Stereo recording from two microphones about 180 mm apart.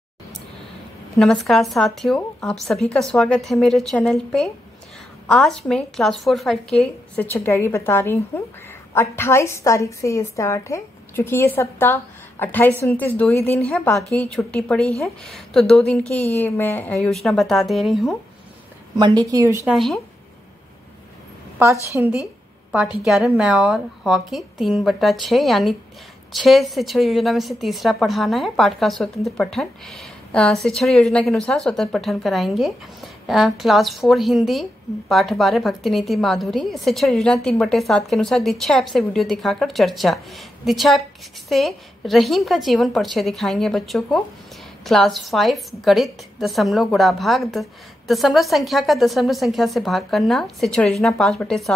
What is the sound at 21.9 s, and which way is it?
A woman's voice, 15° right (ahead or behind).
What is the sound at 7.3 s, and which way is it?
A woman's voice, 15° left (ahead or behind).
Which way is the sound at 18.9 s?
20° right (ahead or behind).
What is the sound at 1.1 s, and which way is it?
A woman's voice, centre (ahead or behind).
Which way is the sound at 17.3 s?
Centre (ahead or behind).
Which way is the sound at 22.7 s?
5° right (ahead or behind).